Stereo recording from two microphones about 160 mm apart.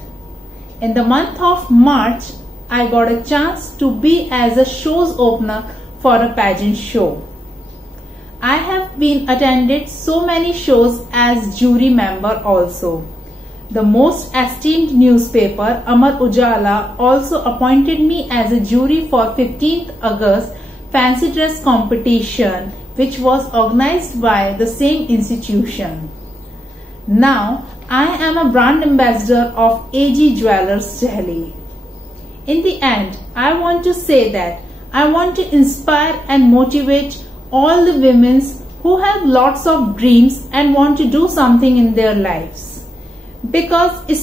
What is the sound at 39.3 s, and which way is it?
A woman's voice, 10° left (ahead or behind).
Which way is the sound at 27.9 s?
10° left (ahead or behind).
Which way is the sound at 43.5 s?
10° left (ahead or behind).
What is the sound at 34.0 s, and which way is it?
A woman's voice, 5° left (ahead or behind).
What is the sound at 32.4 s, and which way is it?
A woman's voice, 10° left (ahead or behind).